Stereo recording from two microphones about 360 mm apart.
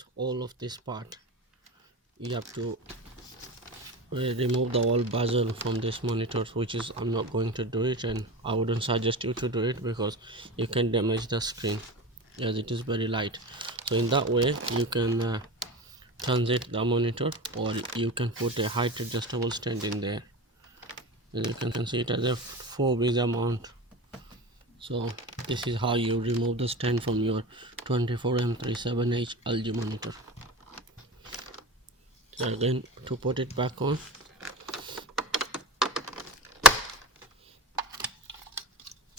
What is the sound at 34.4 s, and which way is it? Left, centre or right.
Mechanisms, centre.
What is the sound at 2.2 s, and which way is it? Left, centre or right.
Speech, centre.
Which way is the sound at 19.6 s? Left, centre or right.
Centre.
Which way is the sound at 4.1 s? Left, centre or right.
Centre.